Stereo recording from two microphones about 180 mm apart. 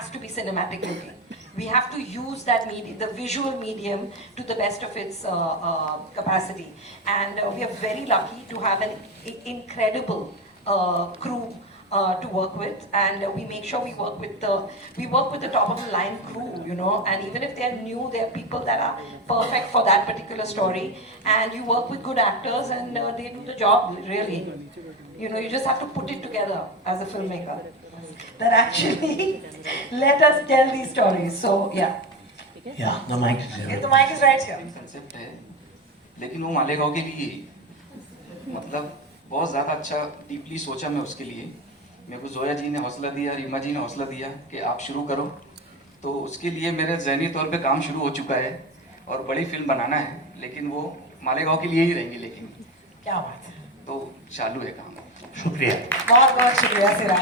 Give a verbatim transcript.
has to be cinematic movie. We have to use that media, the visual medium, to the best of its uh, uh, capacity. And uh, we are very lucky to have an incredible uh, crew uh, to work with, and uh, we make sure we work with the we work with the top of the line crew, you know. And even if they're new, they're people that are perfect for that particular story. And you work with good actors, and uh, they do the job really. You know, you just have to put it together as a filmmaker that actually let us tell these stories. So yeah. Yeah, the mic is here. The mic is right here. Concept है, लेकिन वो मालेगांव के लिए, मतलब बहुत ज़्यादा अच्छा deeply सोचा मैं उसके लिए. मेरे को जोया जी ने हौसला दिया, रीमा जी ने हौसला दिया कि आप शुरू करो. तो उसके लिए मेरे ज़हनी तौर पे काम शुरू हो चुका है और बड़ी फिल्म बनाना है, लेकिन वो मालेगांव के लिए ही रहेंगी. लेकिन क्या बात है, तो चालू है काम. शुक्रिया, बहुत बहुत शुक्रिया सिराज.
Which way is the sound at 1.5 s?
40° left (ahead or behind).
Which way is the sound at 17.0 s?
40° left (ahead or behind).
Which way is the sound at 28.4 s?
75° left (ahead or behind).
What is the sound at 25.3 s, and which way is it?
A woman's voice, 35° left (ahead or behind).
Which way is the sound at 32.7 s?
70° left (ahead or behind).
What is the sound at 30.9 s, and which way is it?
A woman's voice, 70° left (ahead or behind).